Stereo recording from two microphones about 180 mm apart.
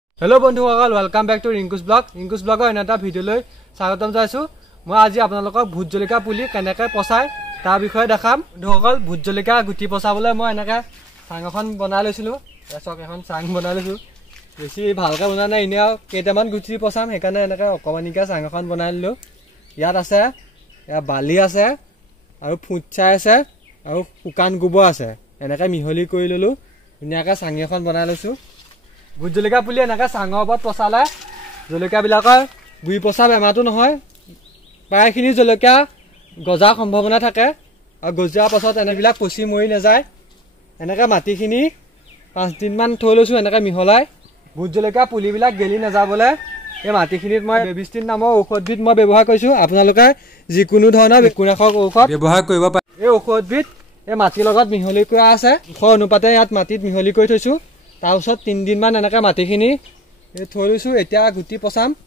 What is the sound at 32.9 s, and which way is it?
Speech, 45° left (ahead or behind).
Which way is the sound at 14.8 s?
35° left (ahead or behind).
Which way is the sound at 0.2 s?
Centre (ahead or behind).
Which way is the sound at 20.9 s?
45° left (ahead or behind).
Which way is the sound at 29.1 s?
5° right (ahead or behind).